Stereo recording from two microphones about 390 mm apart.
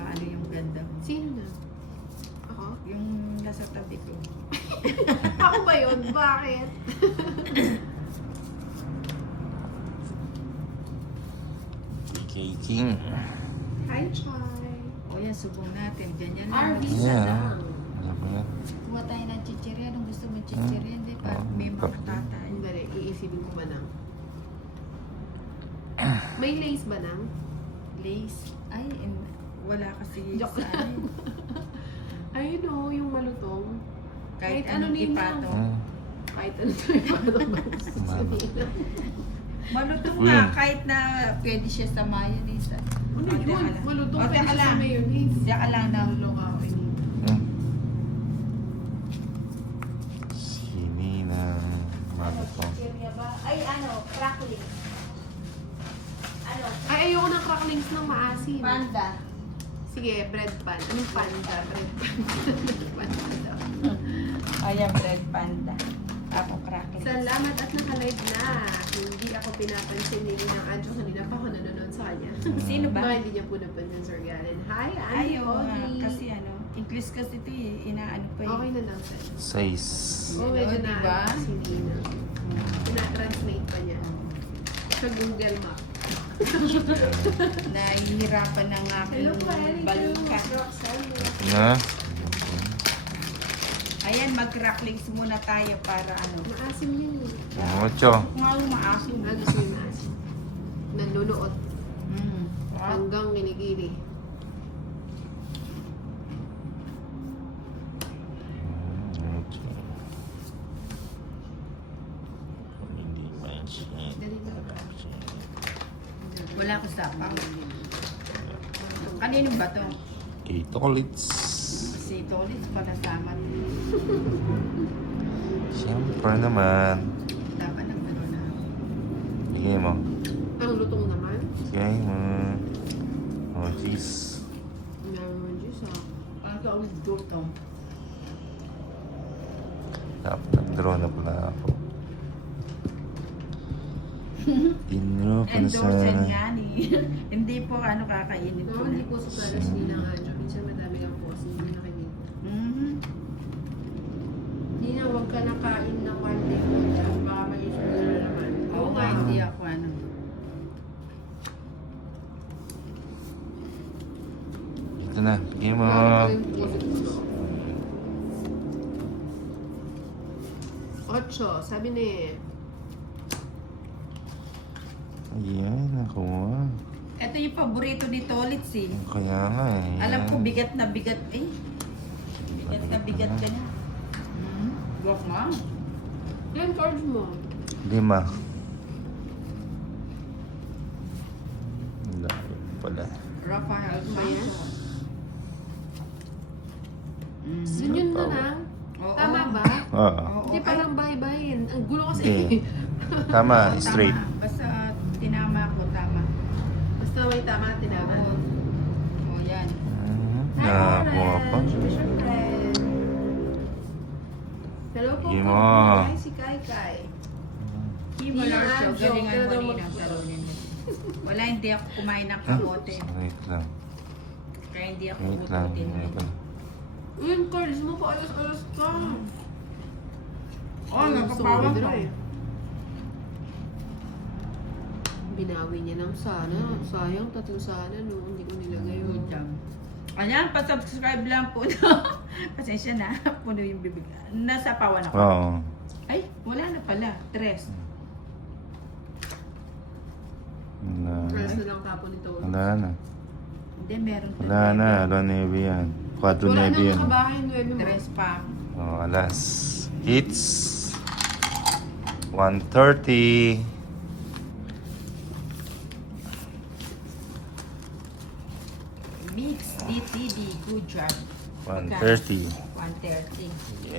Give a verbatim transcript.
Ano yung ganda mo? Sino na? Ako? Yung nasa tabi ko. Ako ba yun? Bakit? Kay King. Hi, Chai. O yan, subong natin. Ganyan lang. Arvisa lang. Kuha tayo ng chichirya. Anong gusto mo chichirya? Hindi pa. May makta tayo. Hindi, iisipin ko ba nang? May lace ba nang? Lace? Ay, in, wala kasi sa ano. Ayun o, yung malutong. Kahit, Kahit ano ipato. Kahit ano ipato. Malutong na, kahit na pwede siya sa mayonnaise. Ano yun? Malutong pwede siya sa mayonnaise. Diyan ka lang na lungawin. Sini na malutong. Ay, ano, crackling. Ano? Ay, ayoko ng cracklings ng maasim. Panda. Sige, bread pan. Anong panda? Bread panda. Ayan, bread panda. Ako crackling. Salamat at naka-live na. Hindi ako pinapansin ni Ninang Adjo. Kanina pa ako nanonood sa kanya. Sino ba? Mga hindi niya po napansin, Sir Galen. Hi, Andy. Ayo, kasi ano, English kasi ito eh. Inaano pa yun. Okay na lang sa'yo. Size. Oo, medyo na diba? Si Nina. Ina-translate pa niya. Sa Google Map. Nahihirapan ng aking balikat. Na? Ayan, mag-cracklings muna tayo para ano. Maasim yun eh. Mucho. Nga maasim. Ah, gusto yung maasim. Nanunood. Mm. Hanggang ginigiri. Wala ko sa pang. Kanino ba ito? Ito ulit. Si ito ulit pala sama. Siyempre naman. Dapat ng ano na. Bigay mo. Ang lutong naman? Bigay mo. Oh, jeez. Meron jeez ah. Ang tawag lutong. Dapat nag-draw na pala ako. Inyo pa na sa... Endorse yan eh. Hindi po ano kakainin ko. No, hindi po sa paras nila nga. Minsan madami lang po. Hindi na kayo. Mm-hmm. Hindi na, huwag ka nakain na one day po dyan. Baka mag-isip na naman. Oo nga, hindi ako ano. Ito na, bigay mo. Ocho, sabi ni ayan, ako nga. Ito yung paborito ni Tolitz eh. Kaya nga eh. Alam ko, bigat na bigat eh. Bigat na bigat ka na. Hmm? Gawak nga. Yan, cards mo. Lima. Dahil pala. Rafael ba yan? Mm. Yun na lang. Tama ba? Oo. Hindi parang bahay-bahayin. Ang gulo kasi. Tama, straight. Basta tinama ko, tama. Basta may tama, tinama. Oo, oh, yan. Mm-hmm. Hi, Orange. Hello po po. Hi, si Kai Kai. Kimo Larso, galingan mo rin ang taronin mo. Wala, hindi ako kumain ng kamote. Wait lang. Kaya hindi ako bututin. Uy, cards mo pa, alas-alas ka. Oh, nakapawag ka. Binawi niya ng sana. Sayang, tatlo sana, no? Hindi ko nilagay yun. Ayan, pa-subscribe lang po. Pasensya na. Puno yung bibig. Nasa pawan ako. Oo. Ay, wala na pala. Tres. Wala. Tres na lang tapo nito. Wala na. Hindi, meron. Wala na. Alo nebe yan. Quadro nebe yan. Wala na makabahay. Tres pa. Oh, alas. It's one thirty. Mix D T V, good job. one thirty. one thirty. Yeah.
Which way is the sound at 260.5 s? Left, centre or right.
Centre.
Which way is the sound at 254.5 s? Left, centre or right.
Centre.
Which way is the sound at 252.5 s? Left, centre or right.
Centre.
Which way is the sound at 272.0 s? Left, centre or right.
Centre.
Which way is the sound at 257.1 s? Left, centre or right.
Centre.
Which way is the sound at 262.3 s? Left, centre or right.
Centre.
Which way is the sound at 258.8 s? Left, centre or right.
Centre.